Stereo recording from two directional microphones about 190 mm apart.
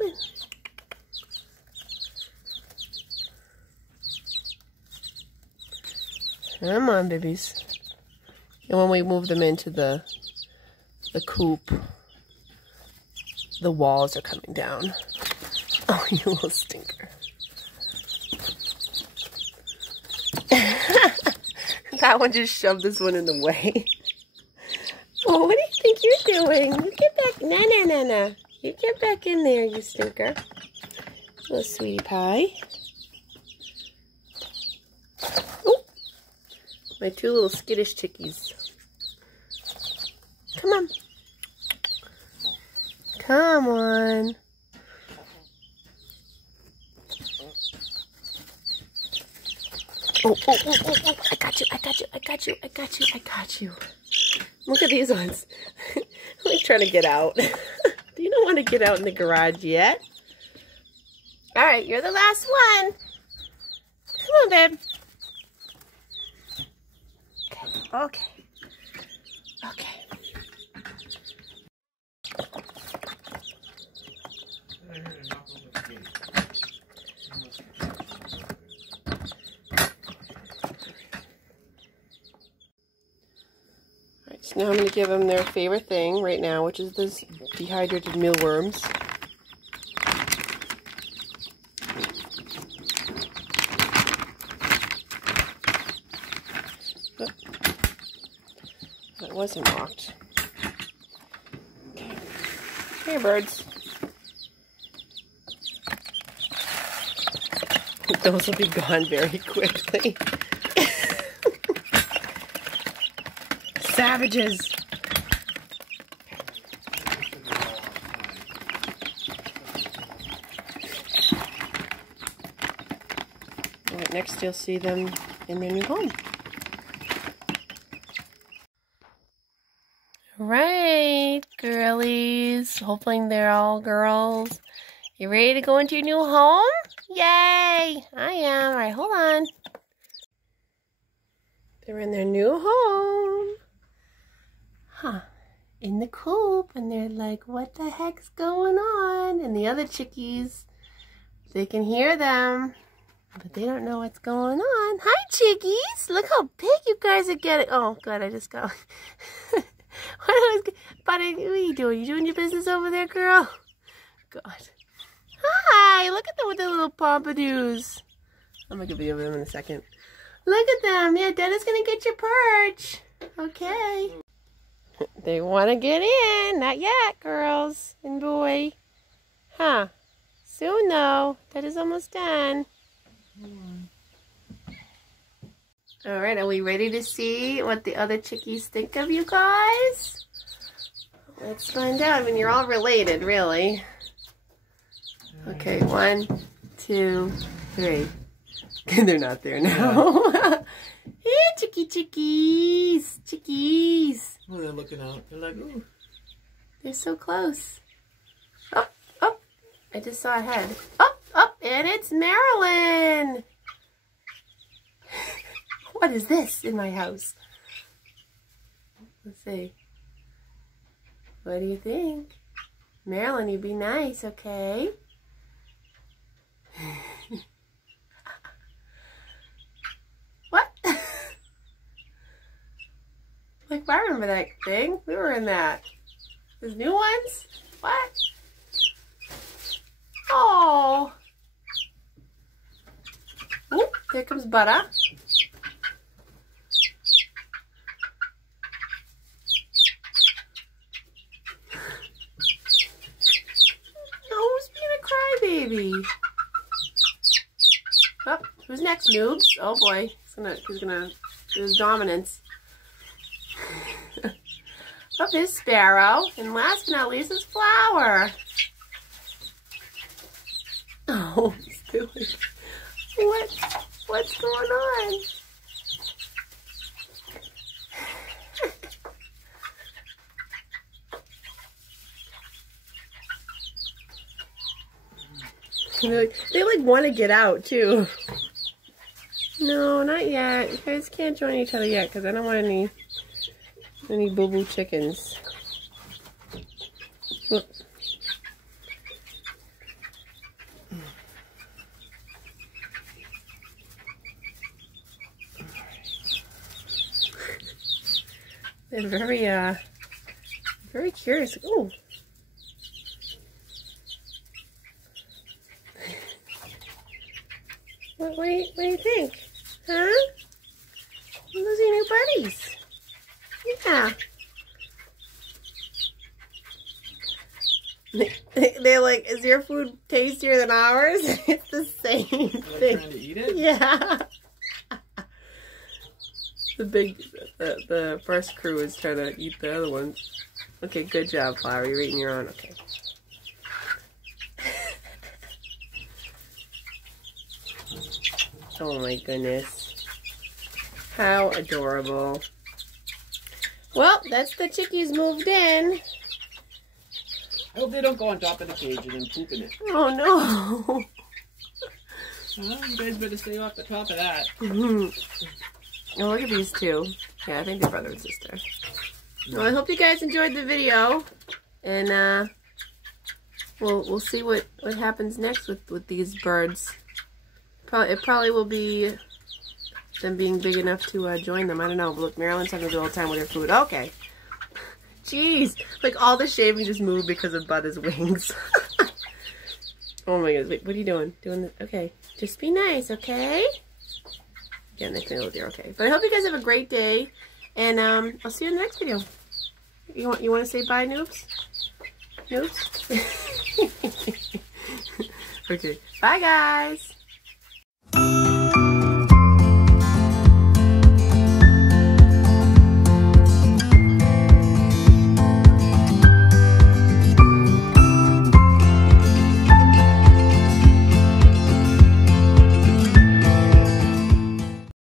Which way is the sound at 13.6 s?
25° left (ahead or behind).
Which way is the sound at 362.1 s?
20° left (ahead or behind).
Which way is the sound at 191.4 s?
15° left (ahead or behind).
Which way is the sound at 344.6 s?
20° left (ahead or behind).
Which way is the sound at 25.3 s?
20° left (ahead or behind).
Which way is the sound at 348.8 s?
15° left (ahead or behind).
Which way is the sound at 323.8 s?
20° left (ahead or behind).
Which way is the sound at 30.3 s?
25° right (ahead or behind).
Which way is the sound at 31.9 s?
30° left (ahead or behind).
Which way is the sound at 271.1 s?
20° left (ahead or behind).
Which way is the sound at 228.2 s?
20° left (ahead or behind).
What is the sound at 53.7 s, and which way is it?
Bird, 45° right (ahead or behind).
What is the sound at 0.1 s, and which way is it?
Bird, 10° left (ahead or behind).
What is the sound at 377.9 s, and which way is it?
Speech, 20° left (ahead or behind).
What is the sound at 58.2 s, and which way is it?
Speech, 25° left (ahead or behind).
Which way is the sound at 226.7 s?
20° left (ahead or behind).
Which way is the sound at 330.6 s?
20° left (ahead or behind).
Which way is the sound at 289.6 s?
15° left (ahead or behind).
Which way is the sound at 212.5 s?
20° left (ahead or behind).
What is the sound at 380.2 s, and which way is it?
Speech, 20° left (ahead or behind).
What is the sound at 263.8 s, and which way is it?
Chicken, 10° left (ahead or behind).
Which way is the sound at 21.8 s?
10° left (ahead or behind).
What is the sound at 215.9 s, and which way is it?
Speech, 20° left (ahead or behind).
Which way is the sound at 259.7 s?
20° left (ahead or behind).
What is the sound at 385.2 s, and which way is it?
Speech, 15° left (ahead or behind).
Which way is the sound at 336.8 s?
20° left (ahead or behind).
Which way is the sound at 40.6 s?
15° left (ahead or behind).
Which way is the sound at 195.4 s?
15° left (ahead or behind).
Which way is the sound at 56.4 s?
15° left (ahead or behind).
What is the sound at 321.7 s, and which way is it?
Speech, 15° left (ahead or behind).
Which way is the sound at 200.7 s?
20° left (ahead or behind).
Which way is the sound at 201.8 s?
25° left (ahead or behind).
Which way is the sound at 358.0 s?
35° left (ahead or behind).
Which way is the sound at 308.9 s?
10° left (ahead or behind).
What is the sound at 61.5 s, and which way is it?
Speech, 15° left (ahead or behind).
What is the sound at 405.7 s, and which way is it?
Speech, 15° left (ahead or behind).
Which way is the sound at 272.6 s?
20° left (ahead or behind).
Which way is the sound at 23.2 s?
5° left (ahead or behind).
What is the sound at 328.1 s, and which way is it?
Speech, 15° left (ahead or behind).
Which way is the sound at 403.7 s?
20° left (ahead or behind).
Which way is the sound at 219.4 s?
15° left (ahead or behind).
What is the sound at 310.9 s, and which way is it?
Speech, 15° left (ahead or behind).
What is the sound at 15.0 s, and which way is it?
Chicken, 10° right (ahead or behind).